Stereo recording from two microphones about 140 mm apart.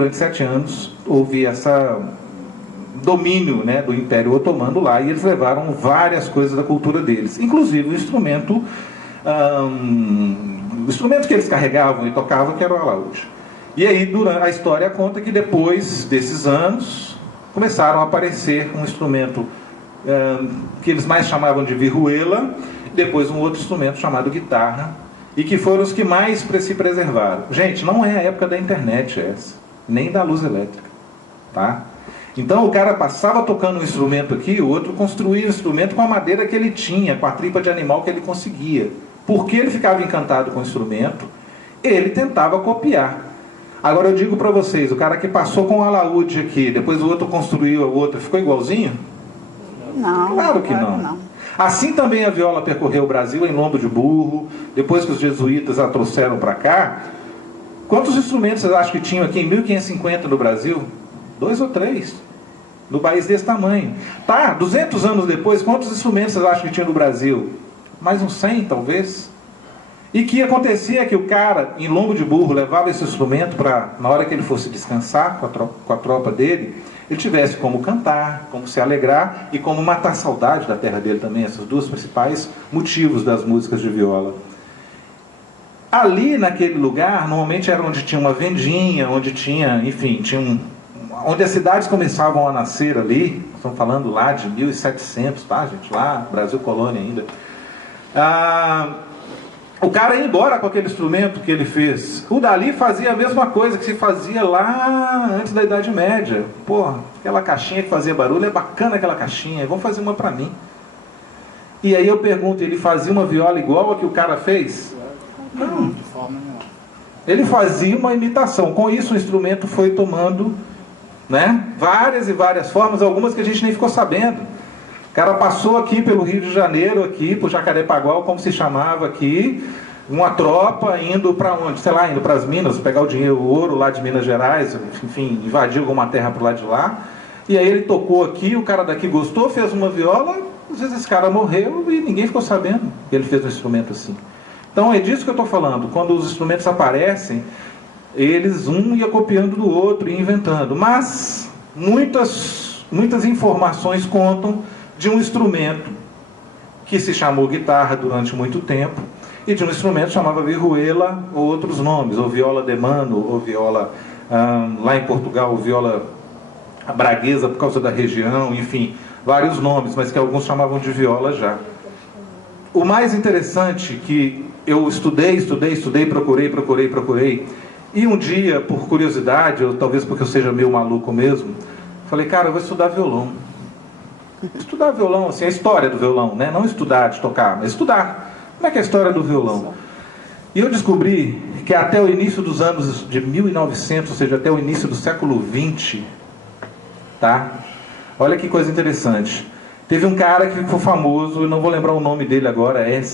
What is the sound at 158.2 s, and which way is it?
A man's voice, 20° left (ahead or behind).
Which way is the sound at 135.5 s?
20° left (ahead or behind).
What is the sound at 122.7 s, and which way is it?
Speech, 20° left (ahead or behind).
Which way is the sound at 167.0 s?
20° left (ahead or behind).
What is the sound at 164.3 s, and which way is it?
A man's voice, 25° left (ahead or behind).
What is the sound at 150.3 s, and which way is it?
Speech, 20° left (ahead or behind).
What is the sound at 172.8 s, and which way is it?
A man's voice, 20° left (ahead or behind).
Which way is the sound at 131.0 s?
20° left (ahead or behind).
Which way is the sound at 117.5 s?
20° left (ahead or behind).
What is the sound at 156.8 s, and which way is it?
Speech, 20° left (ahead or behind).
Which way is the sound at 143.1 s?
20° left (ahead or behind).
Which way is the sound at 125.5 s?
20° left (ahead or behind).